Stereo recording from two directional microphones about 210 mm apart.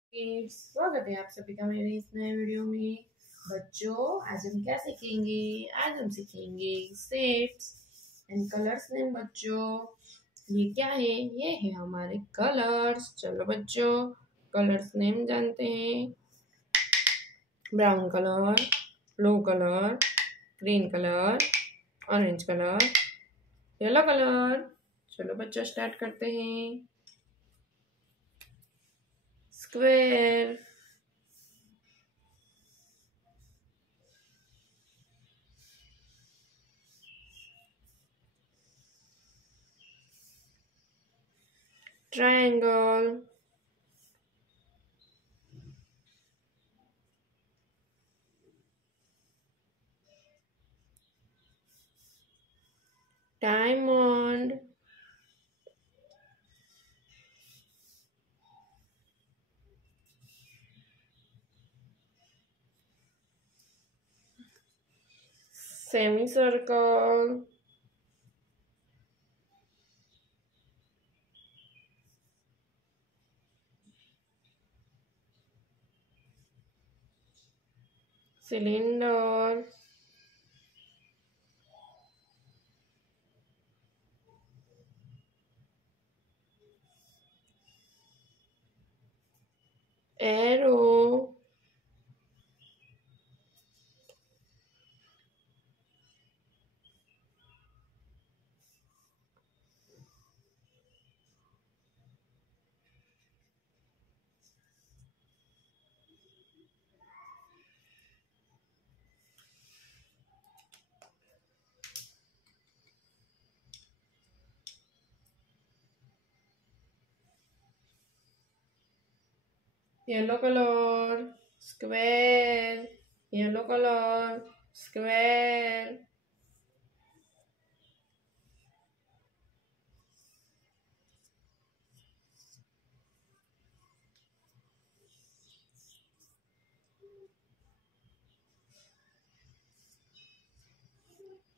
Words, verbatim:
स्वागत है आप सभी का मेरे इस नए वीडियो में। बच्चों आज हम क्या सीखेंगे? आज हम सीखेंगे शेप्स एंड कलर्स नेम। बच्चों ये क्या है? ये है हमारे कलर्स। चलो बच्चों कलर्स नेम जानते हैं। Brown colour, blue colour, green colour, orange colour, yellow colour. चलो बच्चों स्टार्ट करते हैं। Square, triangle, diamond, semicircle, cylinder, arrow, yellow color, square, yellow color, square,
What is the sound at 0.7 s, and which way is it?
Speech, 35° right (ahead or behind).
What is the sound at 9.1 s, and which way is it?
A child's voice, 40° right (ahead or behind).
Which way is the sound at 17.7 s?
35° right (ahead or behind).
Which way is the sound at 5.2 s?
35° right (ahead or behind).